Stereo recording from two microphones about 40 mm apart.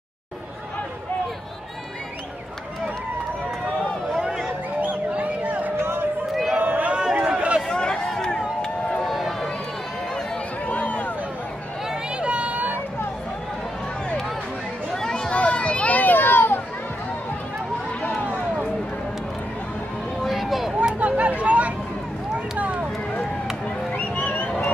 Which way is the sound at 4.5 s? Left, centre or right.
Right.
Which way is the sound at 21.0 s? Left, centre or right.
Right.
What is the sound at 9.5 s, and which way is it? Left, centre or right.
Run, left.